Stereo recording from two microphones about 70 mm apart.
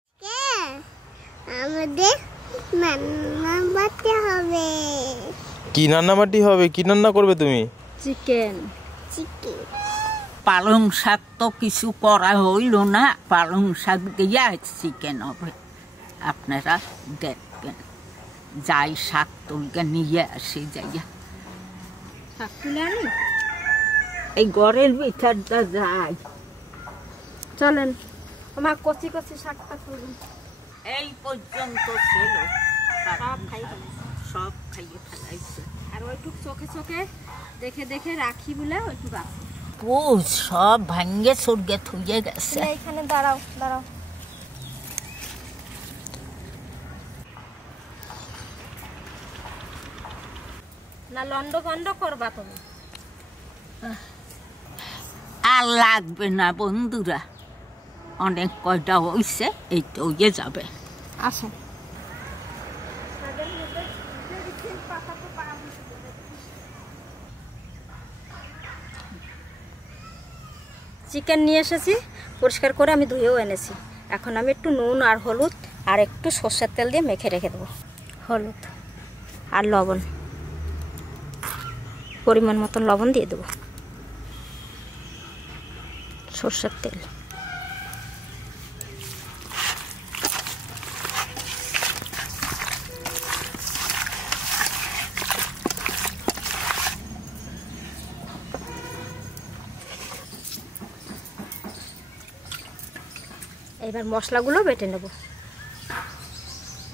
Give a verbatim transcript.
আমাদের রান্না বাটি হবে। কি রান্না বাটি হবে? কি রান্না করবে তুমি? চিকেন। চিকেন। পালং শাক তো কিছু করা হইল না, পালং শাক দিয়ে চিকেন হবে। আপনারা দেখবেন, যাই শাক তুলকে নিয়ে আসি যাইয়া। শাক তুলে আনি এই ঘরের ভিতরটা যাই। চলেন, আমার কচি কচি শাকটা তুলুন। এই পর্যন্ত ছিল, সব খাই সব খাইয়ে ফেলাইছে। আর ওইটুক চোখে চোখে দেখে দেখে রাখি বলে ওইটুক আছে। পুষ সব ভাঙ্গে সুরগে থুয়ে গেছে। এইখানে দাঁড়াও দাঁড়াও। না লন্ড বন্ধ করবা তুমি? আর লাগবে না বন্ধুরা, অনেক কয়টা হয়েছে, এই তো হয়ে যাবে। আসো চিকেন নিয়ে এসেছি, পরিষ্কার করে আমি ধুয়েও এনেছি। এখন আমি একটু নুন আর হলুদ আর একটু সর্ষের তেল দিয়ে মেখে রেখে দেবো। হলুদ আর লবণ, পরিমাণ মতন লবণ দিয়ে দেবো। সর্ষের তেল, এবার মশলাগুলো বেটে নেব।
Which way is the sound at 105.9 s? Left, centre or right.
Centre.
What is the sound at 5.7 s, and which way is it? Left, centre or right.
Speech, centre.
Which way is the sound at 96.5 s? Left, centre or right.
Centre.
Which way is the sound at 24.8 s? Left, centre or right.
Right.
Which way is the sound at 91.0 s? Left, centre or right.
Centre.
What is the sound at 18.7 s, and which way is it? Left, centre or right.
Speech, centre.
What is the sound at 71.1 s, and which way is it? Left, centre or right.
Speech, centre.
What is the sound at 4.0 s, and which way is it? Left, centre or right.
A child's voice, centre.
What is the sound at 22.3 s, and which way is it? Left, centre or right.
Speech, centre.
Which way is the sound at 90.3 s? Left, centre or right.
Centre.